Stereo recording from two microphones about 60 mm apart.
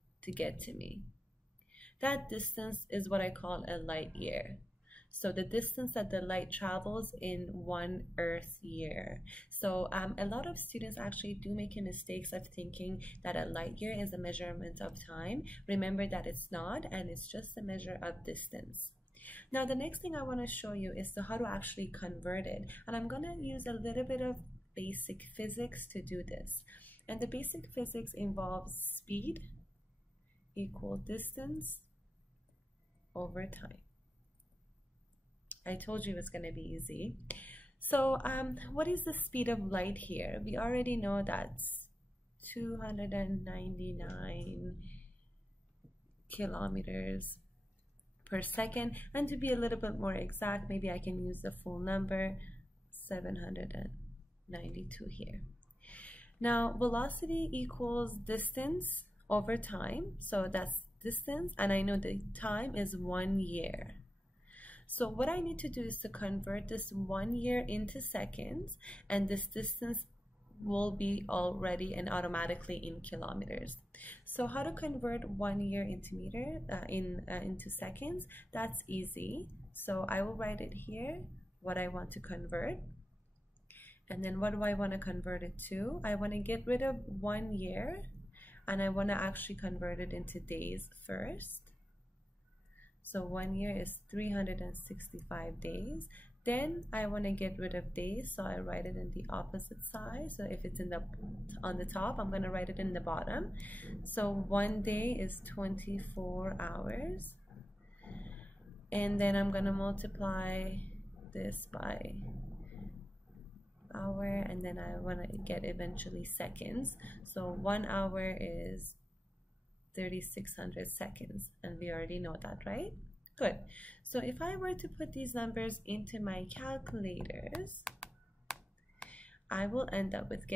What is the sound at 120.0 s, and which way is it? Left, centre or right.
A woman's voice, left.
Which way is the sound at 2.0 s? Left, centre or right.
Left.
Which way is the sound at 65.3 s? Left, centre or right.
Left.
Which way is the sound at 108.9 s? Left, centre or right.
Left.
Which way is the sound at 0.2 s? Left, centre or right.
Left.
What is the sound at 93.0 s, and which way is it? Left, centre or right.
A woman's voice, left.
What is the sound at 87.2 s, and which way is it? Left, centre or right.
A woman's voice, left.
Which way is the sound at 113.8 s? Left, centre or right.
Centre.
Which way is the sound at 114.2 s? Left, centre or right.
Left.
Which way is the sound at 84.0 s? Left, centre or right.
Left.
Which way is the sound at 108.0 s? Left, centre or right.
Left.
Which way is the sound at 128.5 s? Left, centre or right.
Left.